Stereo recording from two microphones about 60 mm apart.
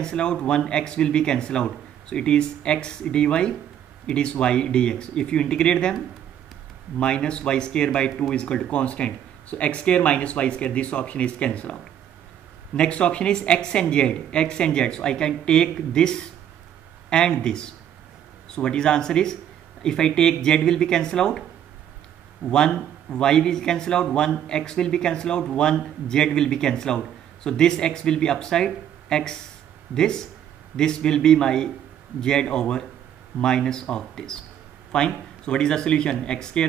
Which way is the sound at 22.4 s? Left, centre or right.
Centre.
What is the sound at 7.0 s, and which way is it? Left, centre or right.
Speech, centre.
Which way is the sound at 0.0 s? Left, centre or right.
Centre.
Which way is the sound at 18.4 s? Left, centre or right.
Centre.